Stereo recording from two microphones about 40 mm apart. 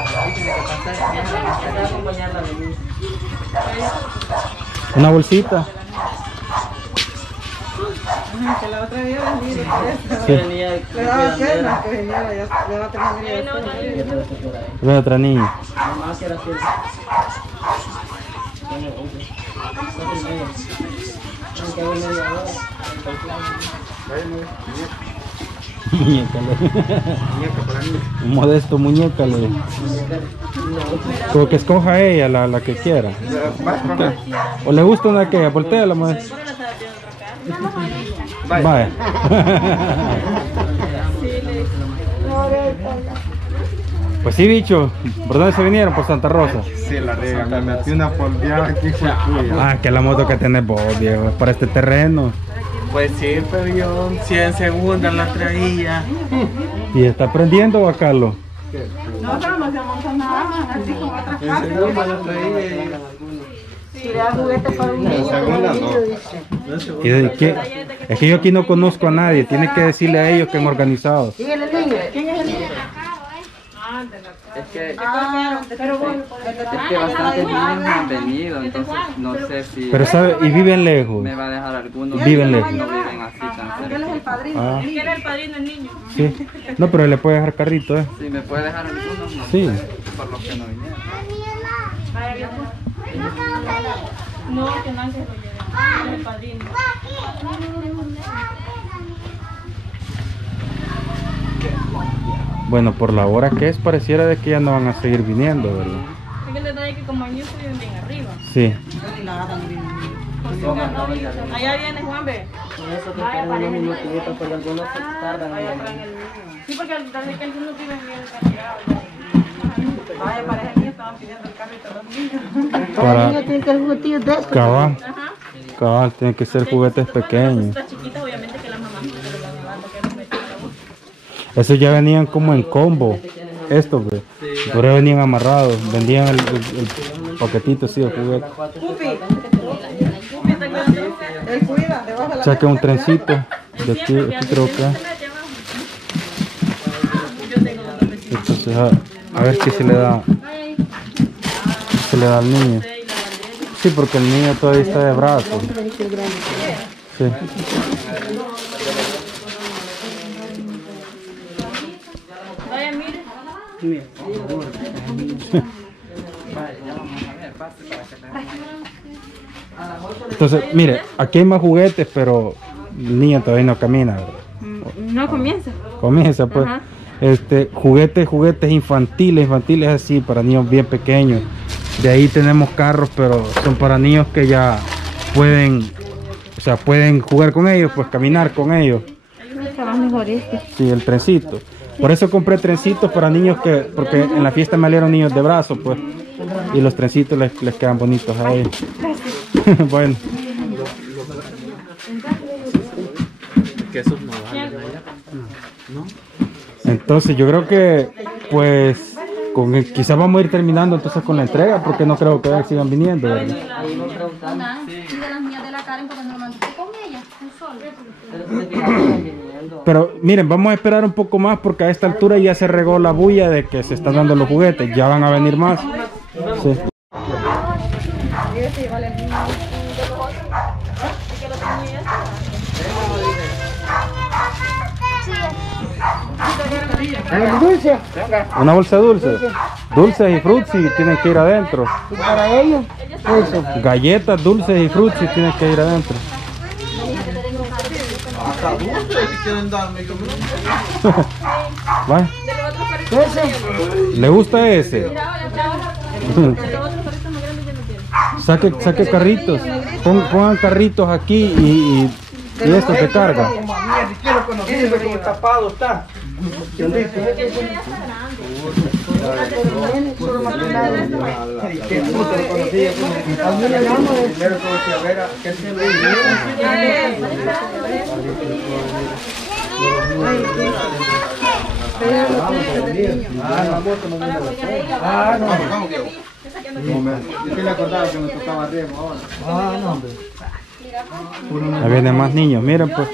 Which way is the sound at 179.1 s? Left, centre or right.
Left.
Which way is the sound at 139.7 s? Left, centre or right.
Centre.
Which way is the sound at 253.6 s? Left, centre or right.
Centre.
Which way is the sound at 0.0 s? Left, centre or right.
Centre.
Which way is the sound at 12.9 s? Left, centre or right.
Left.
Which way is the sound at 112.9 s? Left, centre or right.
Centre.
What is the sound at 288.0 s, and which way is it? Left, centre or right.
Speech, centre.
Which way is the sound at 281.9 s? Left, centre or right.
Left.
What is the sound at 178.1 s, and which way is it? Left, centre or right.
Speech, left.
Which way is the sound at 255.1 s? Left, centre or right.
Centre.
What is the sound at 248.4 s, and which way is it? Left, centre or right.
Speech, centre.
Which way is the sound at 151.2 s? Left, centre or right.
Centre.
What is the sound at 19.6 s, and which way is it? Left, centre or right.
Speech, left.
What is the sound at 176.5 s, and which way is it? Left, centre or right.
A woman's voice, left.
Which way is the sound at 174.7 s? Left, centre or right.
Left.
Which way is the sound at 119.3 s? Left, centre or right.
Centre.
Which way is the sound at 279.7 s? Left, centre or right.
Left.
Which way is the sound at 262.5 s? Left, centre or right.
Centre.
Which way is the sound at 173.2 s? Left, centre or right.
Right.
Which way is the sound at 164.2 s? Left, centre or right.
Right.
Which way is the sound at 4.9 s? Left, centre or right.
Centre.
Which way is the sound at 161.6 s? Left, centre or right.
Centre.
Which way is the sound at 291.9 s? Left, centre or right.
Right.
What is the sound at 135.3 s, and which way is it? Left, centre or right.
Speech, centre.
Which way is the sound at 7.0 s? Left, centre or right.
Centre.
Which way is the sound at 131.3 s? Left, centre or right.
Right.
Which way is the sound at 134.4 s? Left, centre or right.
Left.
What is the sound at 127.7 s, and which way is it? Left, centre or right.
Music, centre.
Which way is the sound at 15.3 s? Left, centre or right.
Centre.